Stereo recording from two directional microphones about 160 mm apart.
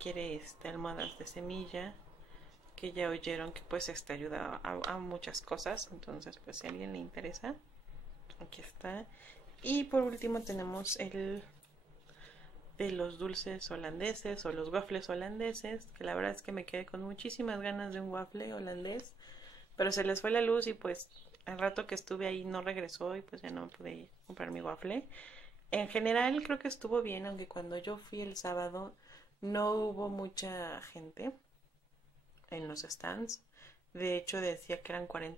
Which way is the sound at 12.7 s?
5° left (ahead or behind).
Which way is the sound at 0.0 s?
5° left (ahead or behind).